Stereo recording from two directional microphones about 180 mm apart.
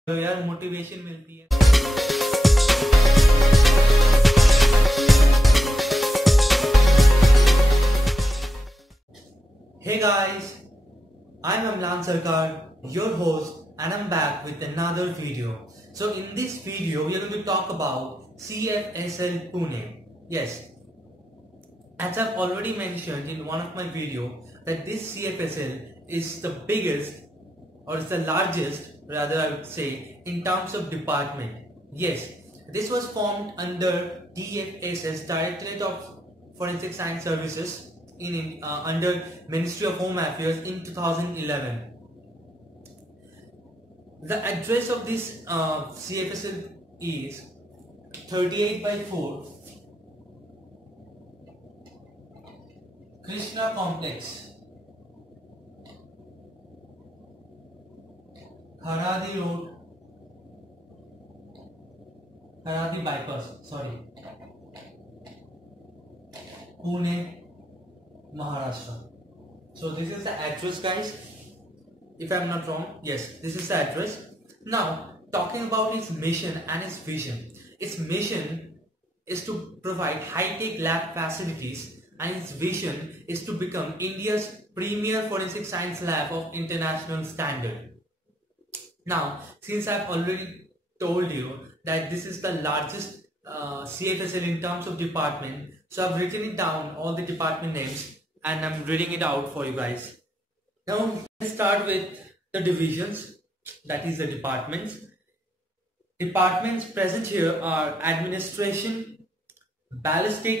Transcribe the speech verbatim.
तो यार मोटिवेशन मिलती है। Hey guys, I'm Amlan Sarkar, your host, and I'm back with another video. So in this video, we are going to talk about C F S L Pune. Yes, as I've already mentioned in one of my videos, that this C F S L is the biggest, or it's the largest, rather I would say, in terms of department. Yes, this was formed under D F S S, Directorate of Forensic Science Services, in uh, under Ministry of Home Affairs in two thousand eleven. The address of this uh, C F S L is thirty-eight by four Krishna Complex, Kharadi Road, Kharadi Bypass, sorry, Pune, Maharashtra. So this is the address, guys, if I am not wrong. Yes, this is the address. Now, talking about its mission and its vision. Its mission is to provide high-tech lab facilities, and its vision is to become India's premier forensic science lab of international standard. Now, since I've already told you that this is the largest uh, C F S L in terms of department, so I've written it down, all the department names, and I'm reading it out for you guys. Now, let's start with the divisions, that is the departments. Departments present here are Administration, Ballistic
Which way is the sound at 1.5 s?
Centre (ahead or behind).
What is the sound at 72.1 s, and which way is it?
Speech, 20° right (ahead or behind).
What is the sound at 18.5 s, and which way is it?
A man's voice, 15° right (ahead or behind).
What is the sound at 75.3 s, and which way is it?
Speech, 15° right (ahead or behind).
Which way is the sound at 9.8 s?
15° right (ahead or behind).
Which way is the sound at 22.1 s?
10° right (ahead or behind).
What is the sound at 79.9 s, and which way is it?
Speech, 15° right (ahead or behind).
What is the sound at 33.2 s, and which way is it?
Speech, 20° right (ahead or behind).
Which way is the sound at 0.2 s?
10° right (ahead or behind).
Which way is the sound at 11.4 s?
15° right (ahead or behind).